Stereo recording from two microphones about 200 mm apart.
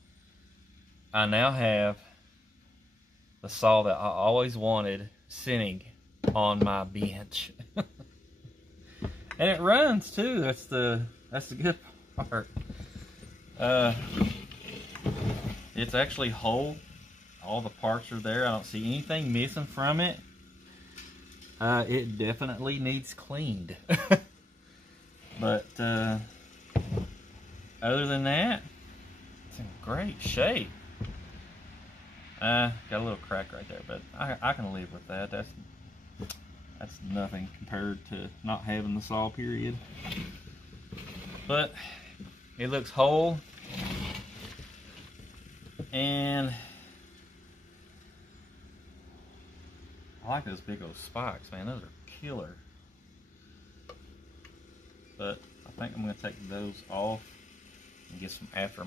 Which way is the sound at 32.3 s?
10° left (ahead or behind).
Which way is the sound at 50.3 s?
10° left (ahead or behind).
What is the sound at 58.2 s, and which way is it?
Speech, 10° left (ahead or behind).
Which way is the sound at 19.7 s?
15° right (ahead or behind).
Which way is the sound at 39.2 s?
15° left (ahead or behind).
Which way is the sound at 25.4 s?
10° left (ahead or behind).